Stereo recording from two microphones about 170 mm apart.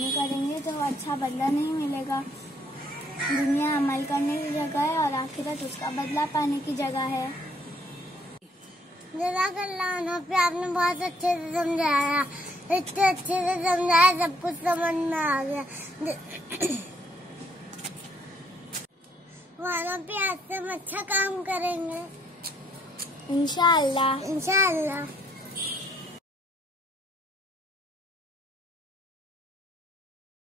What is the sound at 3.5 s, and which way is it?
Child singing, 15° left (ahead or behind).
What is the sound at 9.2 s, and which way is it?
Child singing, 5° right (ahead or behind).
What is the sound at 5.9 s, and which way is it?
Speech, 20° left (ahead or behind).